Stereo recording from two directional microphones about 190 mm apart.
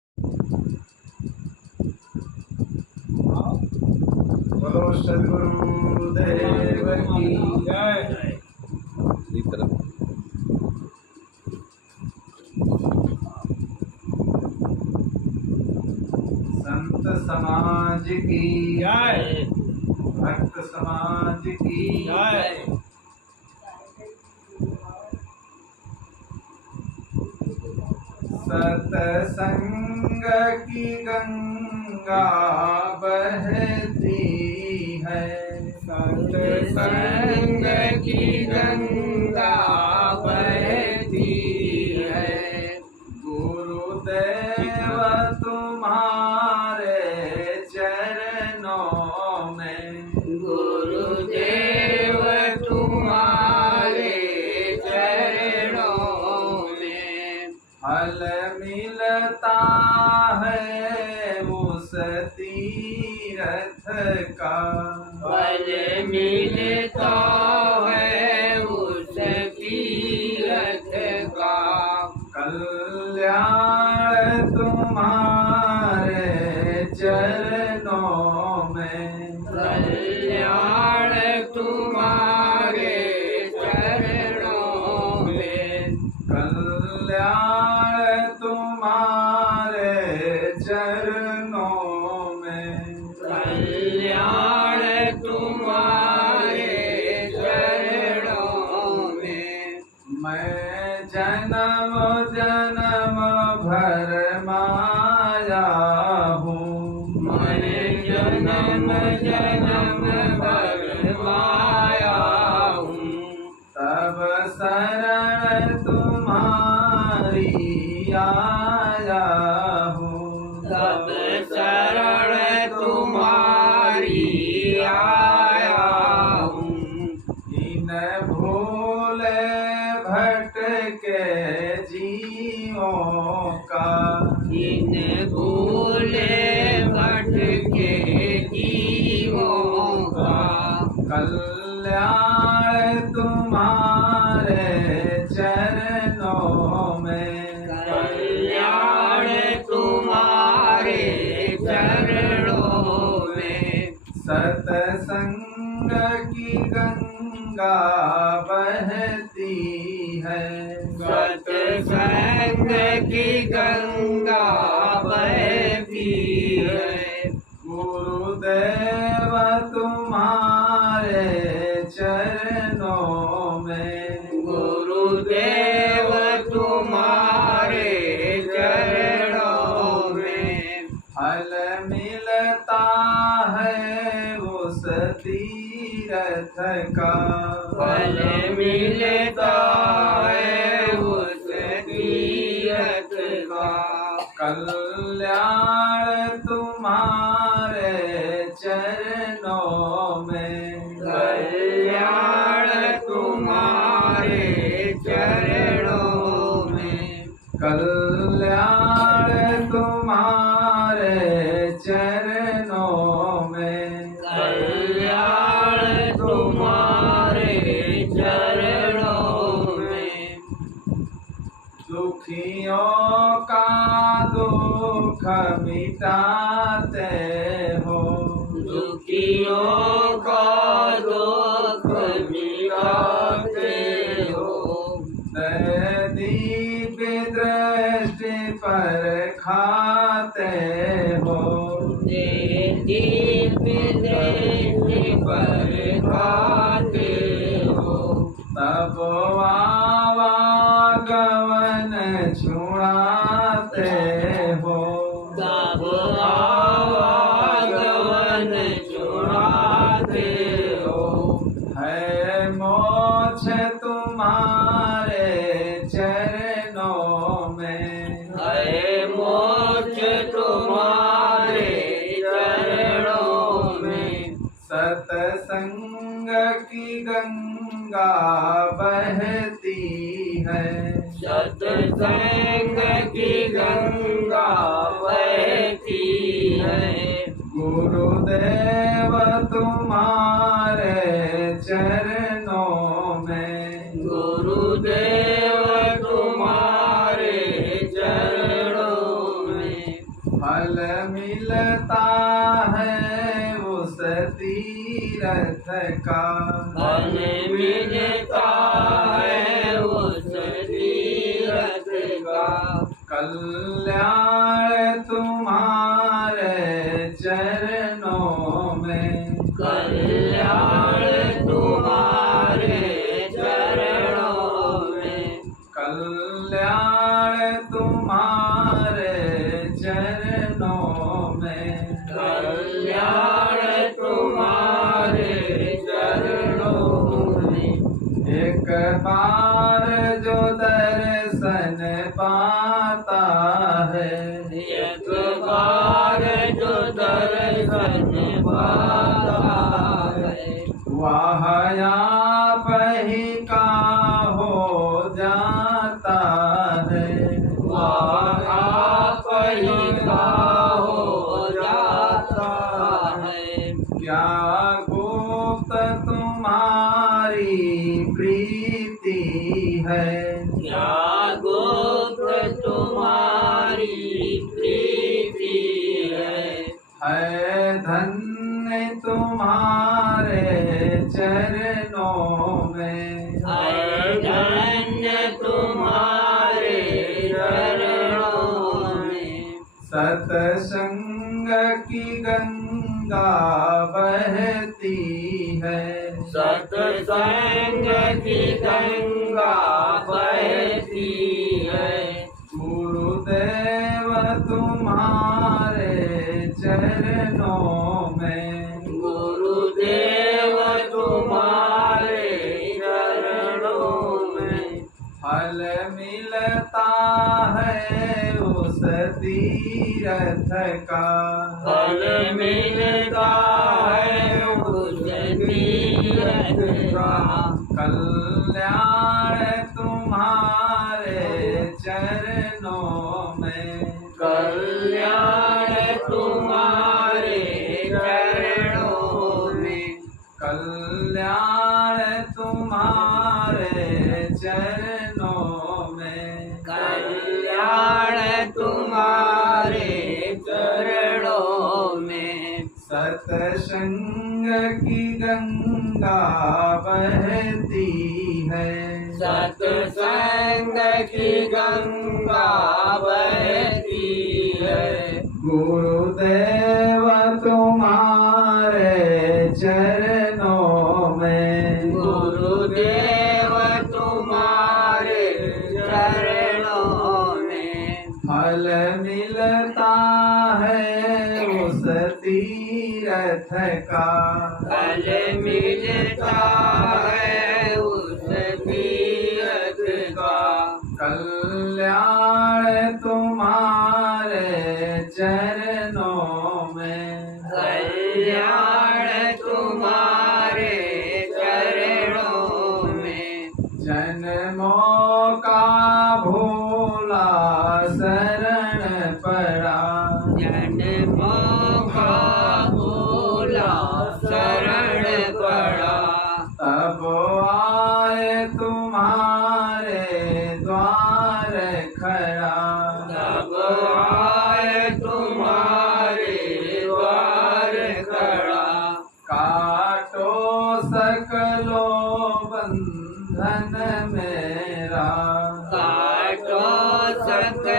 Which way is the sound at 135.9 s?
45° right (ahead or behind).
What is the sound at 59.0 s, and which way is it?
Mantra, centre (ahead or behind).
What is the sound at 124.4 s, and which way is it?
Chant, 40° right (ahead or behind).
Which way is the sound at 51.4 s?
40° right (ahead or behind).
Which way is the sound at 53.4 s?
40° right (ahead or behind).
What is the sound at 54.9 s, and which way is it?
Chant, 40° right (ahead or behind).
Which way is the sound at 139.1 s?
45° right (ahead or behind).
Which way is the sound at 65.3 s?
40° right (ahead or behind).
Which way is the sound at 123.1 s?
40° right (ahead or behind).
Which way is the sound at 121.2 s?
40° right (ahead or behind).